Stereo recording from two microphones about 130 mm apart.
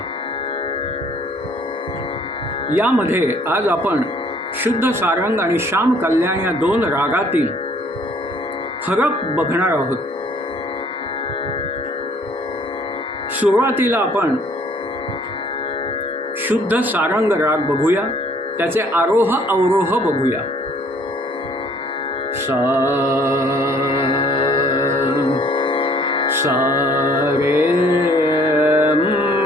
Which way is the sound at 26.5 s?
35° left (ahead or behind).